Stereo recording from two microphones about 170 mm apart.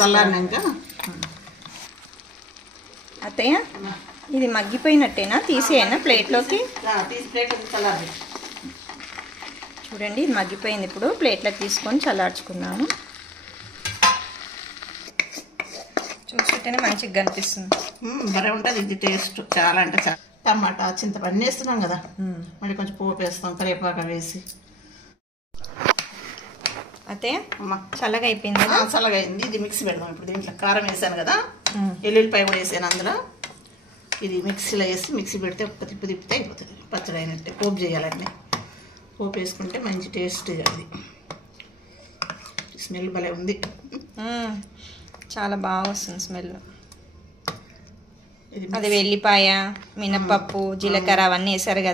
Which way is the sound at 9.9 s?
5° left (ahead or behind).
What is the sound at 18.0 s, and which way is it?
A woman's voice, 55° left (ahead or behind).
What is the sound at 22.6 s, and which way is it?
A woman's voice, 45° left (ahead or behind).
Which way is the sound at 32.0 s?
60° left (ahead or behind).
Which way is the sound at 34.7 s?
70° left (ahead or behind).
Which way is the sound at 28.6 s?
50° left (ahead or behind).